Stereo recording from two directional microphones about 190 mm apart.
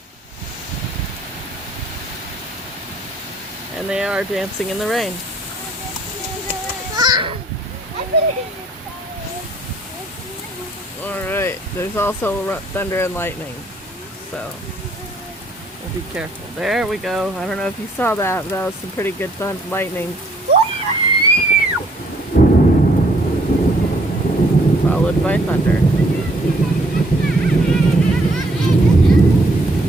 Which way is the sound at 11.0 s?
10° left (ahead or behind).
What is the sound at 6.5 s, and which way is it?
Children playing, 20° right (ahead or behind).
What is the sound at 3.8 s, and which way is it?
Speech, 5° right (ahead or behind).